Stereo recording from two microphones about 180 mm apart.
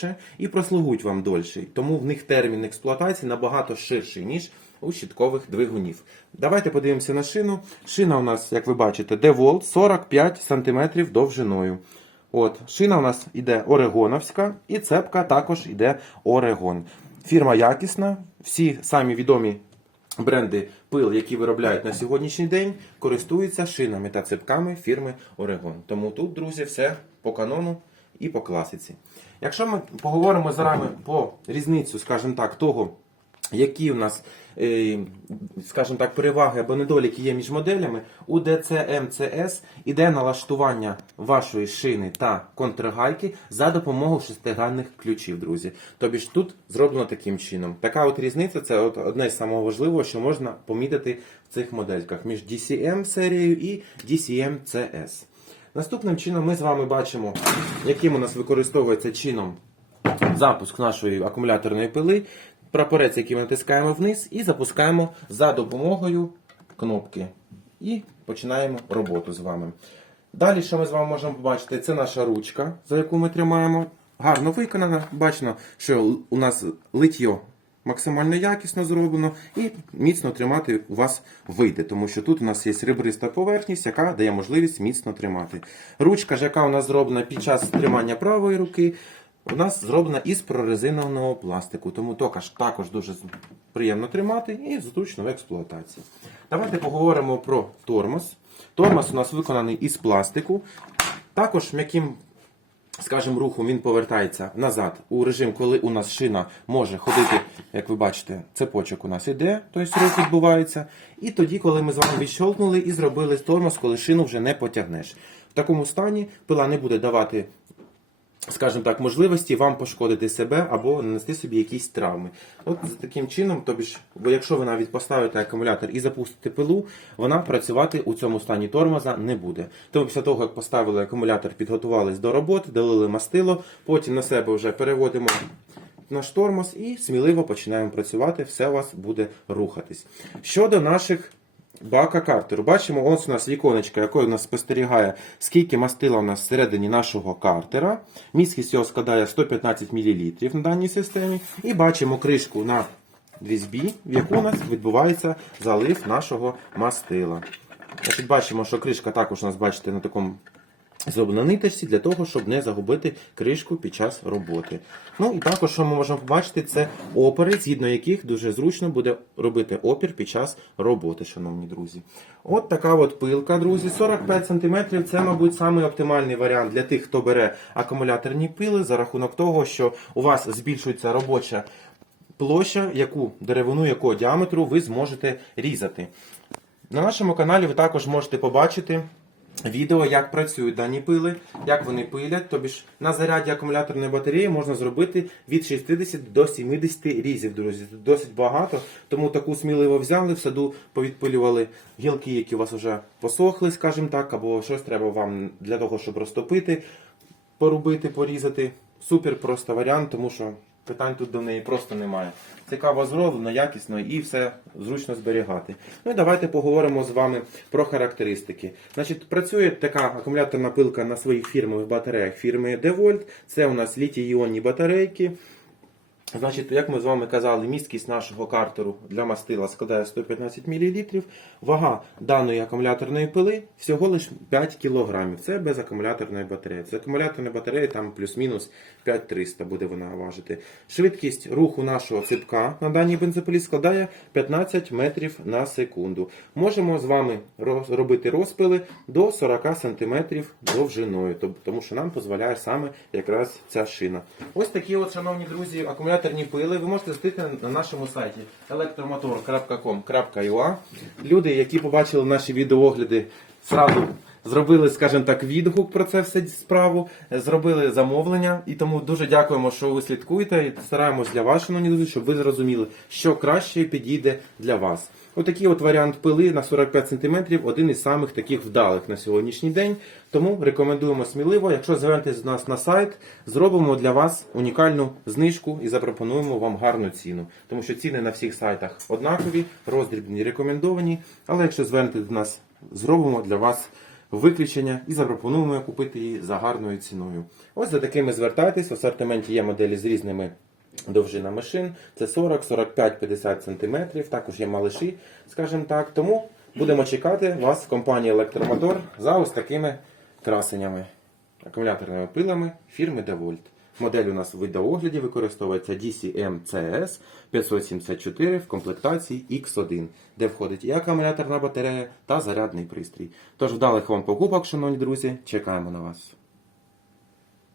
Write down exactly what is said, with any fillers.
і прослугують вам дольше. Тому в них термін експлуатації набагато ширший, ніж у щиткових двигунів. Давайте подивимося на шину. Шина у нас, як ви бачите, DeWalt сорок п'ять сантиметрів довжиною. От, шина у нас іде орегоновська і цепка також іде Орегон. Фірма якісна, всі самі відомі бренди пил, які виробляють на сьогоднішній день, користуються шинами та цепками фірми Орегон. Тому тут, друзі, все по канону і по класиці. Якщо ми поговоримо зараз по різницю, скажімо так, того, які у нас, скажімо так, переваги або недоліки є між моделями, у ді це ем це ес іде налаштування вашої шини та контргайки за допомогою шестигранних ключів, друзі. Тобі ж тут зроблено таким чином. Така от різниця, це от одне з самого важливого, що можна помітити в цих модельках між ді сі ем серією і ді сі ем це ес. Наступним чином ми з вами бачимо, яким у нас використовується чином запуск нашої акумуляторної пили. Прапорець, який ми натискаємо вниз, і запускаємо за допомогою кнопки. І починаємо роботу з вами. Далі, що ми з вами можемо побачити, це наша ручка, за яку ми тримаємо. Гарно виконана. Бачимо, що у нас лиття максимально якісно зроблено і міцно тримати у вас вийде, тому що тут у нас є ребриста поверхність, яка дає можливість міцно тримати. Ручка ж, яка у нас зроблена під час тримання правої руки, у нас зроблена із прорезинованого пластику, тому також дуже приємно тримати і зручно в експлуатації. Давайте поговоримо про тормоз. Тормоз у нас виконаний із пластику. Також м'яким, скажімо, рухом він повертається назад у режим, коли у нас шина може ходити, як ви бачите, цепочок у нас іде, тобто рух відбувається. І тоді, коли ми з вами відщолкнули і зробили тормоз, коли шину вже не потягнеш. В такому стані пила не буде давати, скажімо так, можливості вам пошкодити себе або нанести собі якісь травми. От за таким чином, тобі ж, якщо ви навіть поставите акумулятор і запустите пилу, вона працювати у цьому стані тормоза не буде. Тому після того, як поставили акумулятор, підготувались до роботи, долили мастило, потім на себе вже переводимо наш тормоз і сміливо починаємо працювати, все у вас буде рухатись. Щодо наших бака картеру. Бачимо, ось у нас віконечко, яке у нас спостерігає, скільки мастила у нас всередині нашого картера. Місткість його складає сто п'ятнадцять мілілітрів на даній системі. І бачимо кришку на різьбі, в яку у нас відбувається залив нашого мастила. Значить, бачимо, що кришка також у нас, бачите, на такому зроблена ниточці, для того, щоб не загубити кришку під час роботи. Ну і також, що ми можемо побачити, це опори, згідно яких дуже зручно буде робити опір під час роботи, шановні друзі. От така от пилка, друзі, сорок п'ять сантиметрів, це, мабуть, самий оптимальний варіант для тих, хто бере акумуляторні пили, за рахунок того, що у вас збільшується робоча площа, яку деревину якого діаметру ви зможете різати. На нашому каналі ви також можете побачити відео, як працюють дані пили, як вони пилять. Тобі ж на заряді акумуляторної батареї можна зробити від шістдесят до сімдесят різів, друзі. Це досить багато, тому таку сміливо взяли, в саду повідпилювали гілки, які у вас вже посохли, скажімо так, або щось треба вам для того, щоб розтопити, порубити, порізати. Супер просто варіант, тому що питань тут до неї просто немає. Цікаво зроблено, якісно і все зручно зберігати. Ну і давайте поговоримо з вами про характеристики. Значить, працює така акумуляторна пилка на своїх фірмових батареях фірми DeWalt. Це у нас літій-іонні батарейки. Значить, як ми з вами казали, місткість нашого картеру для мастила складає сто п'ятнадцять мілілітрів. Вага даної акумуляторної пили всього лише п'ять кілограмів. Це без акумуляторної батареї. Це акумуляторна батарея, там плюс-мінус п'ять триста буде вона важити. Швидкість руху нашого ципка на даній бензопилі складає п'ятнадцять метрів на секунду. Можемо з вами робити розпили до сорок сантиметрів довжиною, тому що нам дозволяє саме якраз ця шина. Ось такі от, шановні друзі, акумулятори пили ви можете зустріти на нашому сайті електромотор крапка ком крапка ю а. Люди, які побачили наші відеоогляди, зразу зробили, скажімо так, відгук про це все справу, зробили замовлення. І тому дуже дякуємо, що ви слідкуєте і стараємось для вас, шановні друзі, щоб ви зрозуміли, що краще підійде для вас. Отакий от варіант пили на сорок п'ять сантиметрів, один із самих таких вдалих на сьогоднішній день. Тому рекомендуємо сміливо, якщо звернетесь до нас на сайт, зробимо для вас унікальну знижку і запропонуємо вам гарну ціну. Тому що ціни на всіх сайтах однакові, роздрібні, рекомендовані. Але якщо звернетесь до нас, зробимо для вас виключення і запропонуємо купити її за гарною ціною. Ось за такими звертайтесь, в асортименті є моделі з різними довжинами шин, це сорок, сорок п'ять, п'ятдесят сантиметрів, також є малиші, скажімо так. Тому будемо чекати вас в компанії Електромотор за ось такими красенями, акумуляторними пилами фірми DeWalt. Модель у нас в відеоогляді використовується ді сі ем сі ес п'ятсот сімдесят чотири в комплектації ікс один, де входить і акумуляторна батарея та зарядний пристрій. Тож вдалих вам покупок, шановні друзі, чекаємо на вас.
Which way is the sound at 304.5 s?
40° right (ahead or behind).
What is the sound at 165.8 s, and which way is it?
Speech, 35° right (ahead or behind).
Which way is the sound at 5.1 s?
40° right (ahead or behind).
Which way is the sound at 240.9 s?
55° right (ahead or behind).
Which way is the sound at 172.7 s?
50° right (ahead or behind).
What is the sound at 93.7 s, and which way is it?
Speech, 50° right (ahead or behind).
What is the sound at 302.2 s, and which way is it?
Speech, 40° right (ahead or behind).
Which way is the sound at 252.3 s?
50° right (ahead or behind).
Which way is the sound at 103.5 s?
55° right (ahead or behind).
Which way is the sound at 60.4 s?
30° right (ahead or behind).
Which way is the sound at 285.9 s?
45° right (ahead or behind).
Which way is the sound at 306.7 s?
40° right (ahead or behind).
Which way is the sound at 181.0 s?
55° right (ahead or behind).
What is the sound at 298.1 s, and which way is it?
Speech, 45° right (ahead or behind).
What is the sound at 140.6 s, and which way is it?
Speech, 55° right (ahead or behind).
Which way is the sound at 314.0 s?
60° right (ahead or behind).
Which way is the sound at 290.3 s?
50° right (ahead or behind).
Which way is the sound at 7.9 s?
35° right (ahead or behind).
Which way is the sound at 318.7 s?
45° right (ahead or behind).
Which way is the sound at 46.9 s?
50° right (ahead or behind).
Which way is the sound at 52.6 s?
45° right (ahead or behind).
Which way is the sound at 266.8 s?
45° right (ahead or behind).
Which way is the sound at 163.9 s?
40° right (ahead or behind).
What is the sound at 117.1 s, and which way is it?
Speech, 50° right (ahead or behind).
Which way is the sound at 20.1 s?
20° right (ahead or behind).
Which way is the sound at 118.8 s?
50° right (ahead or behind).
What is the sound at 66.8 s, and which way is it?
Speech, 35° right (ahead or behind).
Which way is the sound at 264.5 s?
50° right (ahead or behind).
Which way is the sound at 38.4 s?
35° right (ahead or behind).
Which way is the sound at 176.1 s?
50° right (ahead or behind).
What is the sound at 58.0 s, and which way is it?
Speech, 55° right (ahead or behind).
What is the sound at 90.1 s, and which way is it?
Speech, 50° right (ahead or behind).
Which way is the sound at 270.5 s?
50° right (ahead or behind).